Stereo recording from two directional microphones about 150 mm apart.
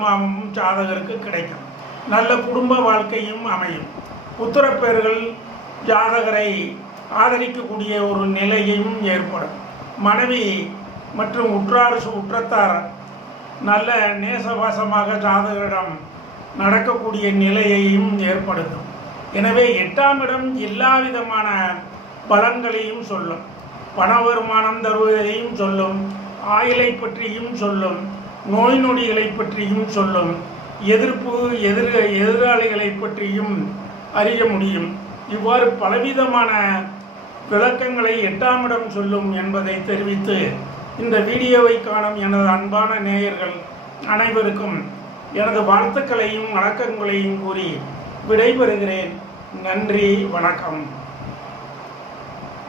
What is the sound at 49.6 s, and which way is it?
A man's voice, 40° left (ahead or behind).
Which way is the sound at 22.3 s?
40° left (ahead or behind).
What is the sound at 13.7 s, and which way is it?
A man's voice, 40° left (ahead or behind).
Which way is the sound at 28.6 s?
40° left (ahead or behind).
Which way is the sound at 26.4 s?
40° left (ahead or behind).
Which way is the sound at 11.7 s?
40° left (ahead or behind).